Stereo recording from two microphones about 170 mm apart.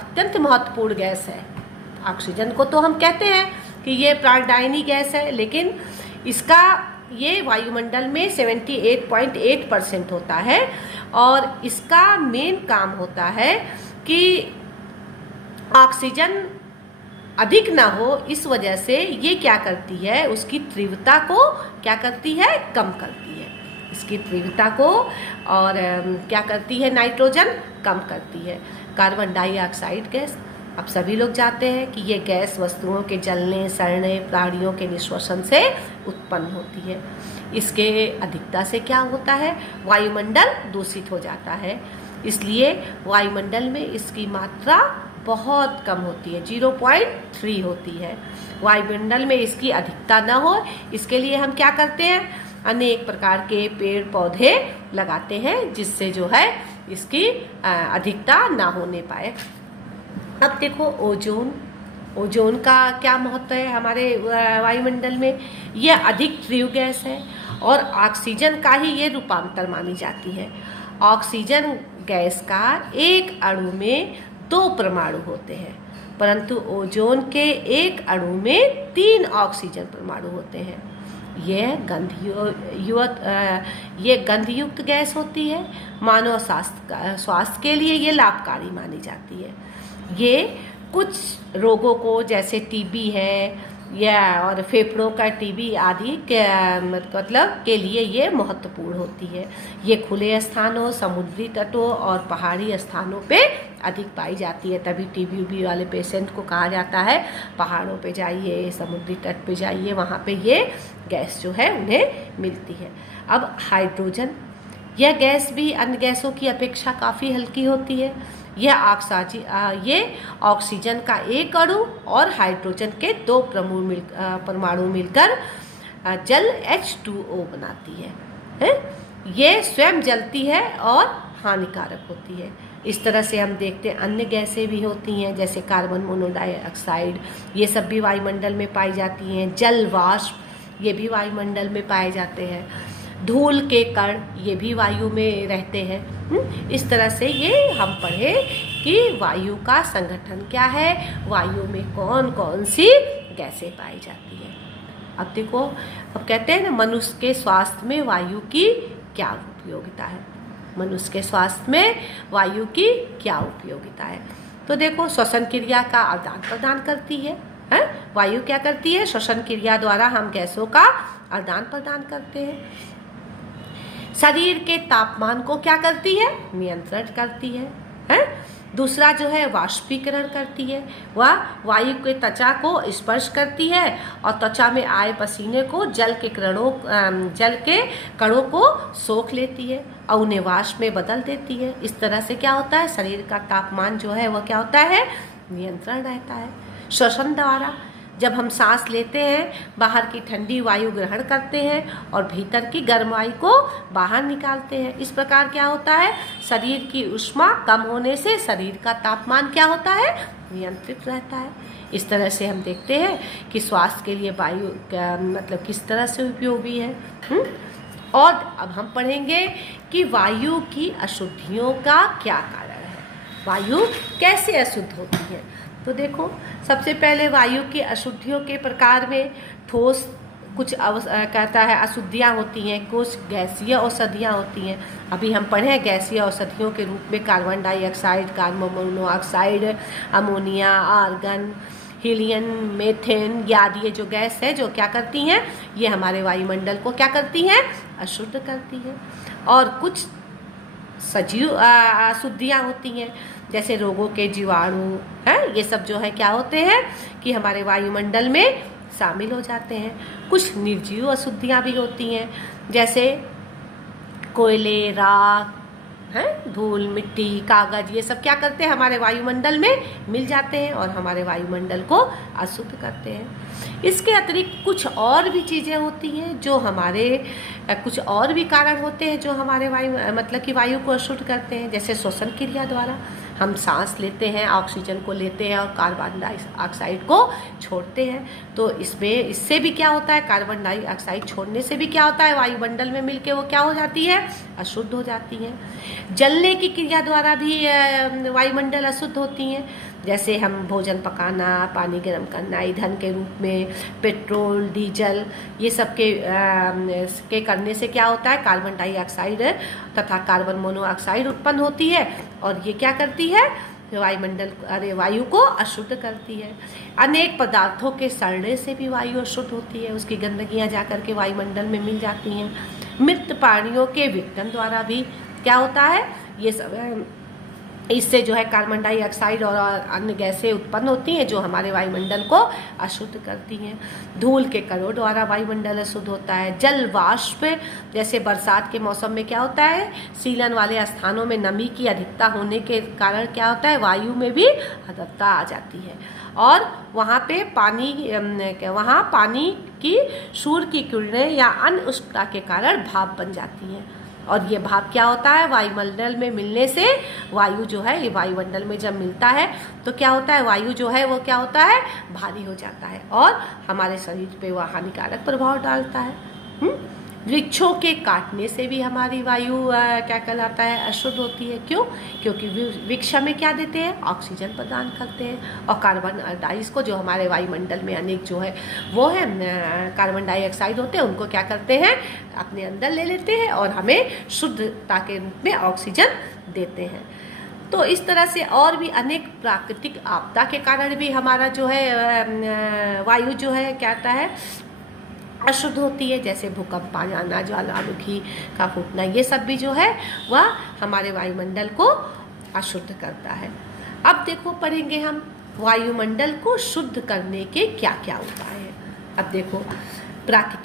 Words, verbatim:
अत्यंत महत्वपूर्ण गैस है। ऑक्सीजन को तो हम कहते हैं कि ये प्राणदायिनी गैस है, लेकिन इसका ये वायुमंडल में अठहत्तर पॉइंट आठ परसेंट होता है और इसका मेन काम होता है कि ऑक्सीजन अधिक ना हो, इस वजह से ये क्या करती है, उसकी तीव्रता को क्या करती है, कम करती है, इसकी तीव्रता को, और क्या करती है, नाइट्रोजन कम करती है। कार्बन डाइऑक्साइड गैस, अब सभी लोग जानते हैं कि ये गैस वस्तुओं के जलने, सड़ने, प्राणियों के निश्वसन से उत्पन्न होती है। इसके अधिकता से क्या होता है, वायुमंडल दूषित हो जाता है, इसलिए वायुमंडल में इसकी मात्रा बहुत कम होती है, ज़ीरो पॉइंट थ्री होती है। वायुमंडल में इसकी अधिकता न हो, इसके लिए हम क्या करते हैं, अनेक प्रकार के पेड़ पौधे लगाते हैं, जिससे जो है इसकी अधिकता ना होने पाए। अब देखो ओजोन, ओजोन का क्या महत्व है हमारे वायुमंडल में। यह अधिक तीव्र गैस है और ऑक्सीजन का ही ये रूपांतर मानी जाती है। ऑक्सीजन गैस का एक अणु में दो परमाणु होते हैं, परंतु ओजोन के एक अणु में तीन ऑक्सीजन परमाणु होते हैं। यह गंधयुक्त ये गंधयुक्त गैस होती है, मानव स्वास्थ्य स्वास्थ्य के लिए ये लाभकारी मानी जाती है। ये कुछ रोगों को, जैसे टीबी है या और फेफड़ों का टीबी आदि के मतलब के लिए ये महत्वपूर्ण होती है। ये खुले स्थानों, समुद्री तटों और पहाड़ी स्थानों पे अधिक पाई जाती है, तभी टीबी उबी वाले पेशेंट को कहा जाता है पहाड़ों पे जाइए, समुद्री तट पे जाइए, वहाँ पे ये गैस जो है उन्हें मिलती है। अब हाइड्रोजन, यह गैस भी अन्य गैसों की अपेक्षा काफ़ी हल्की होती है। यह ऑक्सीजन ये ऑक्सीजन का एक अणु और हाइड्रोजन के दो प्रमुख मिल परमाणु मिलकर जल एच टू ओ बनाती है, है? ये स्वयं जलती है और हानिकारक होती है। इस तरह से हम देखते हैं अन्य गैसें भी होती हैं, जैसे कार्बन मोनोऑक्साइड, ये सब भी वायुमंडल में पाई जाती हैं। जल वाष्प, ये भी वायुमंडल में पाए जाते हैं। धूल के कण, ये भी वायु में रहते हैं। इस तरह से ये हम पढ़े कि वायु का संगठन क्या है, वायु में कौन कौन सी गैसें पाई जाती हैं। अब देखो, अब कहते हैं ना, मनुष्य के स्वास्थ्य में वायु की क्या उपयोगिता है, मनुष्य के स्वास्थ्य में वायु की क्या उपयोगिता है। तो देखो, श्वसन क्रिया का आदान प्रदान करती है, है? वायु क्या करती है, श्वसन क्रिया द्वारा हम गैसों का आदान प्रदान करते हैं। शरीर के तापमान को क्या करती है, नियंत्रण करती है, है? दूसरा जो है वाष्पीकरण करती है, वह वायु के त्वचा को स्पर्श करती है और त्वचा में आए पसीने को जल के कणों जल के कणों को सोख लेती है और उन्हें वाष्प में बदल देती है। इस तरह से क्या होता है, शरीर का तापमान जो है वह क्या होता है, नियंत्रण रहता है। श्वसन द्वारा, जब हम सांस लेते हैं, बाहर की ठंडी वायु ग्रहण करते हैं और भीतर की गर्म वायु को बाहर निकालते हैं। इस प्रकार क्या होता है, शरीर की ऊष्मा कम होने से शरीर का तापमान क्या होता है, नियंत्रित रहता है। इस तरह से हम देखते हैं कि स्वास्थ्य के लिए वायु क्या मतलब किस तरह से उपयोगी है। हुँ? और अब हम पढ़ेंगे कि वायु की अशुद्धियों का क्या कारण है। वायु कैसे अशुद्ध होती है? तो देखो, सबसे पहले वायु की अशुद्धियों के प्रकार में ठोस कुछ अव कहता है अशुद्धियाँ होती हैं, कुछ गैसीय औषधियाँ होती हैं। अभी हम पढ़े हैं गैसीय औषधियों के रूप में carbon dioxide, carbon monoxide, ammonia, argon, helium, methane आदि ये जो गैस है जो क्या करती हैं, ये हमारे वायुमंडल को क्या करती हैं, अशुद्ध करती है। और कुछ सजीव अशुद्धियाँ होती हैं, जैसे रोगों के जीवाणु हैं, ये सब जो है क्या होते हैं कि हमारे वायुमंडल में शामिल हो जाते हैं। कुछ निर्जीव अशुद्धियाँ भी होती हैं, जैसे कोयले, राख हैं, धूल, मिट्टी, कागज, ये सब क्या करते हैं, हमारे वायुमंडल में मिल जाते हैं और हमारे वायुमंडल को अशुद्ध करते हैं। इसके अतिरिक्त कुछ और भी चीज़ें होती हैं जो हमारे कुछ और भी कारण होते हैं जो हमारे वायु मतलब कि वायु को अशुद्ध करते हैं। जैसे श्वसन क्रिया द्वारा हम सांस लेते हैं, ऑक्सीजन को लेते हैं और कार्बन डाइऑक्साइड को छोड़ते हैं, तो इसमें इससे भी क्या होता है, कार्बन डाइऑक्साइड छोड़ने से भी क्या होता है, वायुमंडल में मिलके वो क्या हो जाती है, अशुद्ध हो जाती है। जलने की क्रिया द्वारा भी वायुमंडल अशुद्ध होती हैं, जैसे हम भोजन पकाना, पानी गर्म करना, ईंधन के रूप में पेट्रोल, डीजल, ये सब के के करने से क्या होता है, कार्बन डाइऑक्साइड तथा कार्बन मोनोऑक्साइड उत्पन्न होती है और ये क्या करती है, वायुमंडल अरे वायु को अशुद्ध करती है। अनेक पदार्थों के सड़ने से भी वायु अशुद्ध होती है, उसकी गंदगियाँ जाकर के वायुमंडल में मिल जाती हैं। मृत प्राणियों के विघटन द्वारा भी क्या होता है, ये सब इससे जो है कार्बन डाइऑक्साइड और अन्य गैसें उत्पन्न होती हैं जो हमारे वायुमंडल को अशुद्ध करती हैं। धूल के कणों द्वारा वायुमंडल अशुद्ध होता है। जल वाष्प, जैसे बरसात के मौसम में क्या होता है, सीलन वाले स्थानों में नमी की अधिकता होने के कारण क्या होता है, वायु में भी अधिकता आ जाती है और वहाँ पे पानी वहाँ पानी की सूर्य की किरणें या अन्य उष्णता के कारण भाप बन जाती हैं और ये भाप क्या होता है, वायुमंडल में मिलने से वायु जो है, ये वायुमंडल में जब मिलता है तो क्या होता है, वायु जो है वो क्या होता है, भारी हो जाता है और हमारे शरीर पे वह हानिकारक प्रभाव डालता है। हुँ? वृक्षों के काटने से भी हमारी वायु क्या कहलाता है, अशुद्ध होती है। क्यों? क्योंकि वृक्ष हमें क्या देते हैं, ऑक्सीजन प्रदान करते हैं और कार्बन डाइऑक्साइड को, जो हमारे वायुमंडल में अनेक जो है वो है कार्बन डाइऑक्साइड होते हैं, उनको क्या करते हैं, अपने अंदर ले लेते हैं और हमें शुद्धता के रूप में ऑक्सीजन देते हैं। तो इस तरह से और भी अनेक प्राकृतिक आपदा के कारण भी हमारा जो है वायु जो है क्या कहता है, अशुद्ध होती है। जैसे भूकंप आ जाना, ज्वालामुखी का फूटना, ये सब भी जो है वह हमारे वायुमंडल को अशुद्ध करता है। अब देखो पढ़ेंगे हम वायुमंडल को शुद्ध करने के क्या क्या उपाय हैं। अब देखो प्राकृतिक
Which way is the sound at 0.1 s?
35° left (ahead or behind).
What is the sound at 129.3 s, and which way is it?
A woman's voice, 45° left (ahead or behind).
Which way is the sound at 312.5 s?
55° left (ahead or behind).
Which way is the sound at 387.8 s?
55° left (ahead or behind).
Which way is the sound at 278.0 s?
35° left (ahead or behind).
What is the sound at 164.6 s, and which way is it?
A woman's voice, 40° left (ahead or behind).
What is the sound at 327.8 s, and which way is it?
A woman's voice, 40° left (ahead or behind).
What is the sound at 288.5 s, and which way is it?
A woman's voice, 50° left (ahead or behind).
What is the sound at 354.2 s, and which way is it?
A woman's voice, 35° left (ahead or behind).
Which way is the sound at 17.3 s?
45° left (ahead or behind).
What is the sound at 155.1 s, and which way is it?
A woman's voice, 40° left (ahead or behind).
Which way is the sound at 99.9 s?
45° left (ahead or behind).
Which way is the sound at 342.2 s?
35° left (ahead or behind).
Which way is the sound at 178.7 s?
40° left (ahead or behind).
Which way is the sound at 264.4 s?
40° left (ahead or behind).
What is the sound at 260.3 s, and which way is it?
A woman's voice, 35° left (ahead or behind).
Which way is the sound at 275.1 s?
50° left (ahead or behind).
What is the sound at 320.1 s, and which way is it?
A woman's voice, 45° left (ahead or behind).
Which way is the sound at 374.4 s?
30° left (ahead or behind).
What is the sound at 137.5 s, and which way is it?
A woman's voice, 45° left (ahead or behind).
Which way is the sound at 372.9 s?
45° left (ahead or behind).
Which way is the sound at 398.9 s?
45° left (ahead or behind).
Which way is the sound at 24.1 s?
55° left (ahead or behind).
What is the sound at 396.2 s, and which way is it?
A woman's voice, 60° left (ahead or behind).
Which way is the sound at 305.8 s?
50° left (ahead or behind).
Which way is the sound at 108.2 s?
50° left (ahead or behind).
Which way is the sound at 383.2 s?
40° left (ahead or behind).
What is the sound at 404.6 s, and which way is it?
A woman's voice, 40° left (ahead or behind).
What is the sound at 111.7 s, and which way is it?
A woman's voice, 50° left (ahead or behind).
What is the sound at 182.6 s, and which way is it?
A woman's voice, 30° left (ahead or behind).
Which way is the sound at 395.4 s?
40° left (ahead or behind).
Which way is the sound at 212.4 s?
35° left (ahead or behind).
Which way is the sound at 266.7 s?
30° left (ahead or behind).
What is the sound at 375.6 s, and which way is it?
A woman's voice, 40° left (ahead or behind).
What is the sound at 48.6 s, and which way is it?
A woman's voice, 45° left (ahead or behind).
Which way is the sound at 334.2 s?
40° left (ahead or behind).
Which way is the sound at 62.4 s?
50° left (ahead or behind).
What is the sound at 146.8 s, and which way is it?
A woman's voice, 50° left (ahead or behind).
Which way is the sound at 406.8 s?
35° left (ahead or behind).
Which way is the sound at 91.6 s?
45° left (ahead or behind).